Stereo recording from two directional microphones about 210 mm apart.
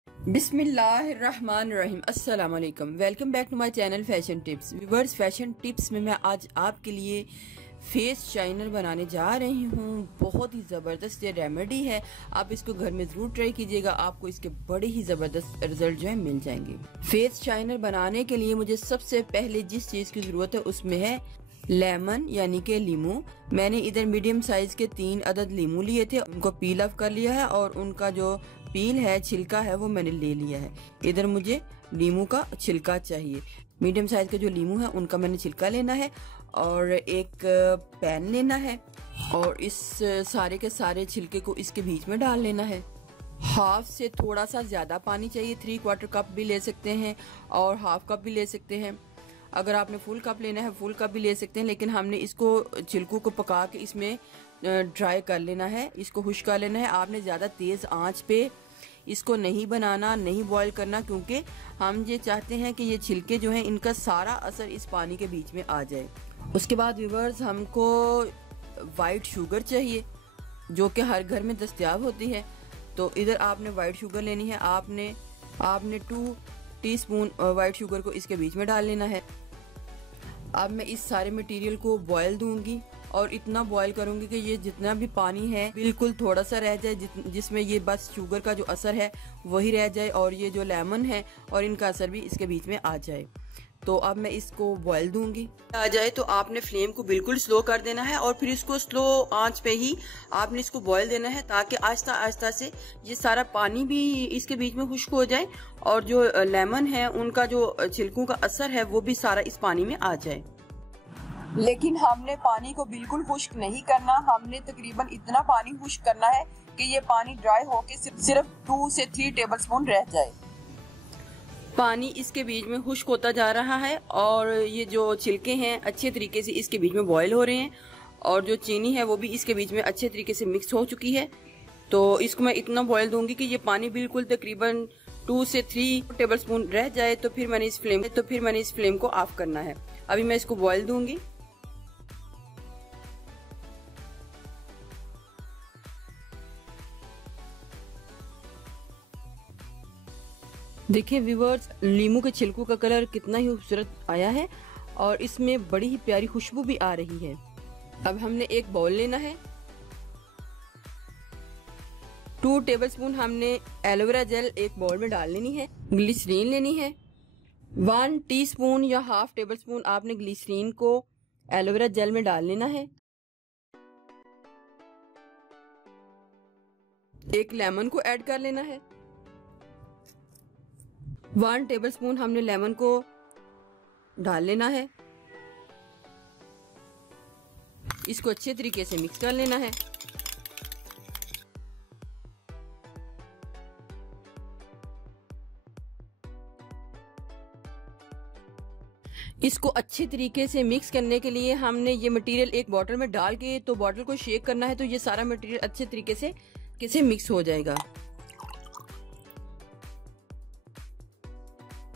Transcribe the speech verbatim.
बिस्मिल्लाहिर्रहमानिर्रहीम, अस्सलाम वालेकुम। Welcome back to my channel fashion tips. Viewers, fashion tips में मैं आज आपके लिए फेस शाइनर बनाने जा रही हूँ। बहुत ही ज़बरदस्त ये रेमेडी है, आप इसको घर में ज़रूर ट्राई कीजिएगा, आपको इसके बड़े ही ज़बरदस्त रिजल्ट जो है मिल जाएंगे। फेस शाइनर बनाने के लिए मुझे सबसे पहले जिस चीज़ की ज़रूरत है उसमें है लेमन यानी के लीमू। मैंने इधर मीडियम साइज के तीन अदद लीमू लिए थे, उनको पील ऑफ कर लिया है और उनका जो पील है, छिलका है, वो मैंने ले लिया है। इधर मुझे लीमू का छिलका चाहिए। मीडियम साइज के जो लीमू है उनका मैंने छिलका लेना है और एक पैन लेना है और इस सारे के सारे छिलके को इसके बीच में डाल लेना है। हाफ से थोड़ा सा ज्यादा पानी चाहिए, थ्री क्वार्टर कप भी ले सकते हैं और हाफ कप भी ले सकते हैं। अगर आपने फुल कप लेना है फुल कप भी ले सकते हैं, लेकिन हमने इसको छिलकों को पका के इसमें ड्राई कर लेना है, इसको खुश्क कर लेना है। आपने ज़्यादा तेज़ आंच पे इसको नहीं बनाना, नहीं बॉईल करना, क्योंकि हम ये चाहते हैं कि ये छिलके जो हैं इनका सारा असर इस पानी के बीच में आ जाए। उसके बाद व्यूअर्स, हमको वाइट शुगर चाहिए जो कि हर घर में दस्तयाब होती है। तो इधर आपने वाइट शुगर लेनी है। आपने आपने टू टीस्पून वाइट शुगर को इसके बीच में डाल लेना है। अब मैं इस सारे मटेरियल को बॉईल दूंगी और इतना बॉईल करूंगी कि ये जितना भी पानी है बिल्कुल थोड़ा सा रह जाए, जिसमें ये बस शुगर का जो असर है वही रह जाए और ये जो लेमन है और इनका असर भी इसके बीच में आ जाए। तो अब मैं इसको बॉईल दूंगी। आ जाए तो आपने फ्लेम को बिल्कुल स्लो कर देना है और फिर इसको स्लो आंच पे ही आपने इसको बॉईल देना है, ताकि आहिस्ता आहिस्ता से ये सारा पानी भी इसके बीच में खुश्क हो जाए और जो लेमन है उनका जो छिलकों का असर है वो भी सारा इस पानी में आ जाए। लेकिन हमने पानी को बिल्कुल खुश्क नहीं करना, हमने तकरीबन इतना पानी खुश्क करना है कि ये पानी ड्राई होके सिर्फ टू से थ्री टेबल स्पून रह जाए। पानी इसके बीच में खुश्क होता जा रहा है और ये जो छिलके हैं अच्छे तरीके से इसके बीच में बॉईल हो रहे हैं और जो चीनी है वो भी इसके बीच में अच्छे तरीके से मिक्स हो चुकी है। तो इसको मैं इतना बॉईल दूंगी कि ये पानी बिल्कुल तकरीबन टू से थ्री टेबल स्पून रह जाए। तो फिर मैंने इस फ्लेम तो फिर मैंने इस फ्लेम को ऑफ करना है। अभी मैं इसको बॉईल दूंगी। देखिए व्यूअर्स, लीमू के छिलकों का कलर कितना ही खूबसूरत आया है और इसमें बड़ी ही प्यारी खुशबू भी आ रही है। अब हमने एक बाउल लेना है। टू टेबलस्पून हमने एलोवेरा जेल एक बाउल में डाल लेनी है। ग्लिसरीन लेनी है। वन टीस्पून या हाफ टेबल स्पून आपने ग्लिसरीन को एलोवेरा जेल में डाल लेना है। एक लेमन को ऐड कर लेना है। वन टेबलस्पून हमने लेमन को डाल लेना है। इसको अच्छे तरीके से मिक्स कर लेना है। इसको अच्छे तरीके से मिक्स करने के लिए हमने ये मटेरियल एक बॉटल में डाल के तो बॉटल को शेक करना है, तो ये सारा मटेरियल अच्छे तरीके से कैसे मिक्स हो जाएगा।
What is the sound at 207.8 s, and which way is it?
Music, centre (ahead or behind).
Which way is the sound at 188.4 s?
50° right (ahead or behind).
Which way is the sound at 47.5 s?
45° right (ahead or behind).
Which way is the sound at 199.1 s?
40° right (ahead or behind).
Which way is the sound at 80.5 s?
40° right (ahead or behind).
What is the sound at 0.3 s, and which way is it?
Speech, 45° right (ahead or behind).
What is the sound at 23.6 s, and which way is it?
Speech, 50° right (ahead or behind).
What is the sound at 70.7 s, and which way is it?
A woman's voice, 50° right (ahead or behind).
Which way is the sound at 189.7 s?
5° left (ahead or behind).